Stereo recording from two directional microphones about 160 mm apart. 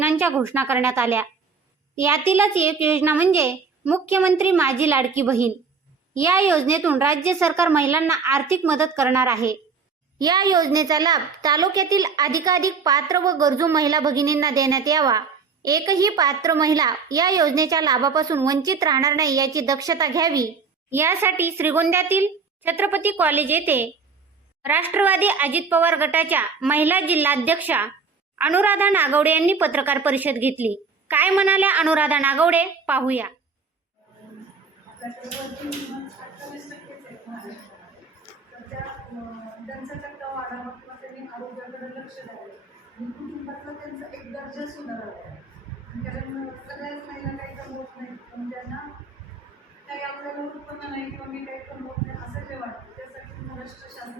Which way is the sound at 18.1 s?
20° right (ahead or behind).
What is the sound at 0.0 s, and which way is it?
A woman's voice, 15° right (ahead or behind).